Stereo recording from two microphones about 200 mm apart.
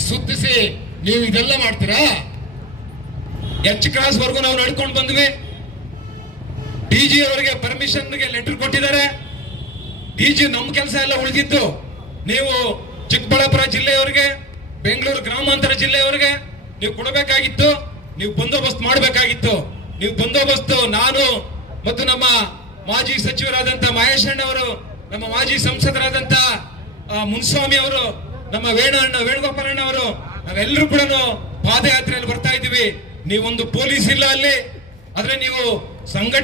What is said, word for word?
ಸುತ್ತಿಸಿ ನೀವು ಇದೆಲ್ಲ ಮಾಡ್ತೀರಾ? ಎಚ್ ಕ್ರಾಸ್ ವರೆಗೂ ನಾವು ನಡ್ಕೊಂಡು ಬಂದ್ವಿ. ಡಿಜಿ ಅವರಿಗೆ ಪರ್ಮಿಷನ್ಗೆ ಲೆಟರ್ ಕೊಟ್ಟಿದ್ದಾರೆ. ಡಿಜಿ ನಮ್ಮ ಕೆಲಸ ಎಲ್ಲ ಉಳಿದಿದ್ದು ನೀವು ಚಿಕ್ಕಬಳ್ಳಾಪುರ ಜಿಲ್ಲೆಯವರಿಗೆ, ಬೆಂಗಳೂರು ಗ್ರಾಮಾಂತರ ಜಿಲ್ಲೆಯವರಿಗೆ ನೀವು ಕೊಡಬೇಕಾಗಿತ್ತು. ನೀವು ಬಂದೋಬಸ್ತ್ ಮಾಡಬೇಕಾಗಿತ್ತು. ನೀವು ಬಂದೋಬಸ್ತ್ ನಾನು ಮತ್ತು ನಮ್ಮ ಮಾಜಿ ಸಚಿವರಾದಂತ ಮಹೇಶಣ್ಣ ಅವರು, ನಮ್ಮ ಮಾಜಿ ಸಂಸದರಾದಂತ ಮುನ್ಸ್ವಾಮಿ ಅವರು, ನಮ್ಮ ವೇಣು ಅಣ್ಣ ವೇಣುಗೋಪಾಲಣ್ಣ ಅವರು, ನಾವೆಲ್ಲರೂ ಕೂಡ ಪಾದಯಾತ್ರೆಯಲ್ಲಿ ಬರ್ತಾ ಇದ್ದೀವಿ. ನೀವೊಂದು ಪೊಲೀಸ್ ಇಲ್ಲ ಅಲ್ಲಿ, ಆದ್ರೆ ನೀವು ಸಂಘಟನೆ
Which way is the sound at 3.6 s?
70° left (ahead or behind).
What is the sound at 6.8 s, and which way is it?
A man's voice, 75° left (ahead or behind).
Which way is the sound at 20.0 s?
75° left (ahead or behind).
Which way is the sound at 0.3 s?
75° left (ahead or behind).